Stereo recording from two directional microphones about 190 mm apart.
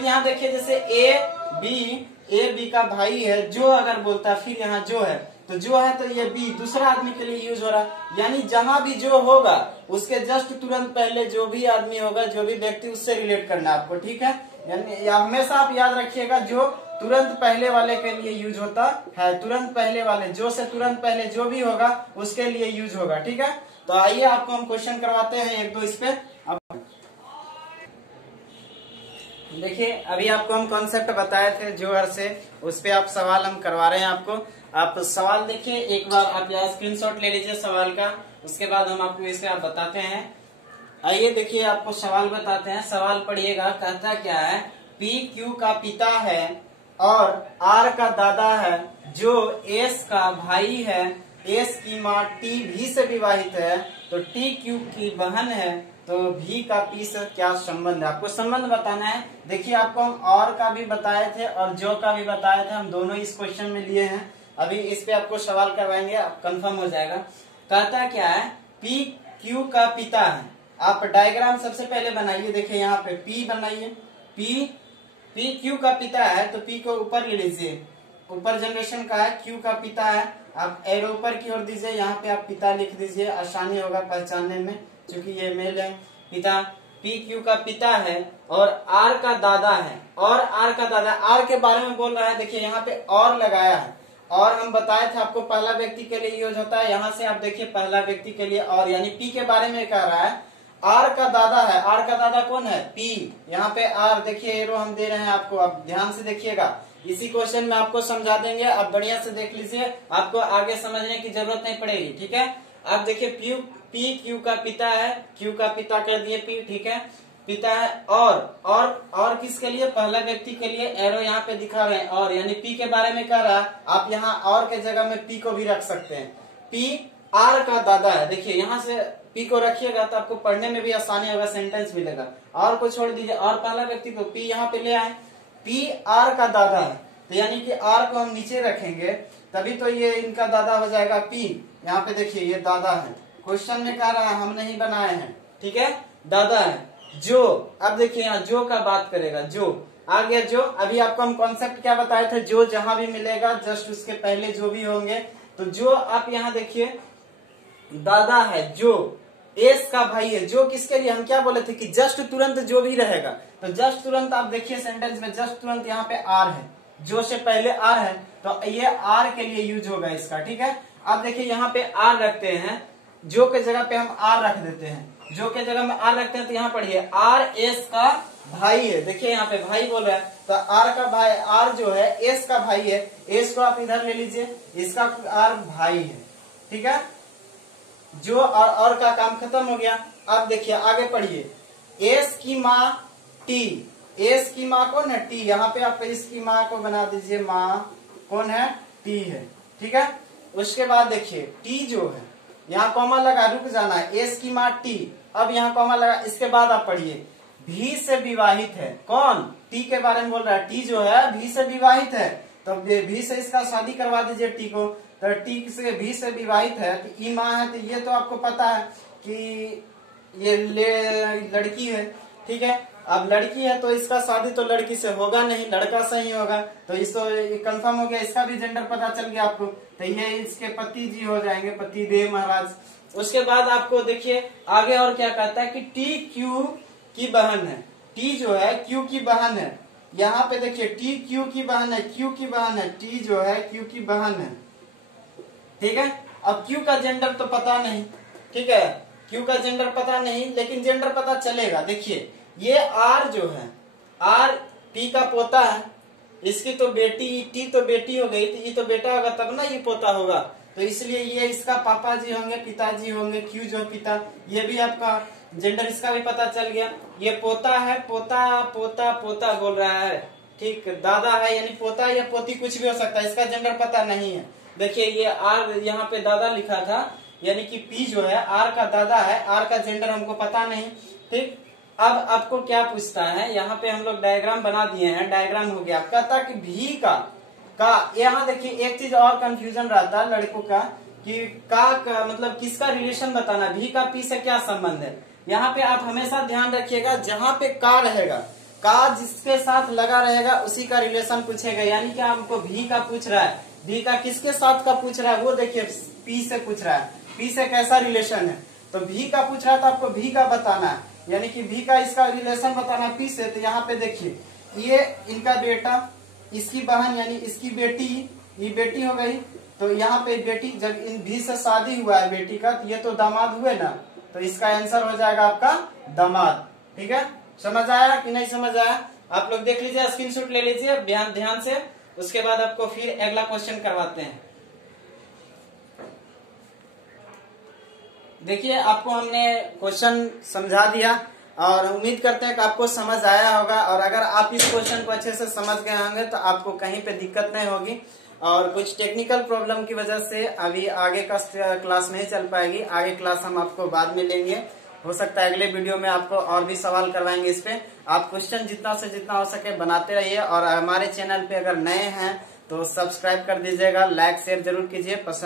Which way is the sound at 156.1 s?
10° left (ahead or behind).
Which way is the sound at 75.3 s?
15° left (ahead or behind).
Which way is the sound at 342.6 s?
15° left (ahead or behind).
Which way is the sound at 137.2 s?
20° left (ahead or behind).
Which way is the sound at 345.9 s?
15° left (ahead or behind).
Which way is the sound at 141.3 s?
20° left (ahead or behind).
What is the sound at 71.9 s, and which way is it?
Speech, 15° left (ahead or behind).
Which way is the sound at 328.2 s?
25° left (ahead or behind).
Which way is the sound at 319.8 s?
20° left (ahead or behind).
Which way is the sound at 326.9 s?
Centre (ahead or behind).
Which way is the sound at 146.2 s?
20° left (ahead or behind).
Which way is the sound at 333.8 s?
35° left (ahead or behind).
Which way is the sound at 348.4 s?
30° left (ahead or behind).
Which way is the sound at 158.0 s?
10° left (ahead or behind).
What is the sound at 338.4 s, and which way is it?
Speech, 20° left (ahead or behind).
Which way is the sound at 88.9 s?
20° left (ahead or behind).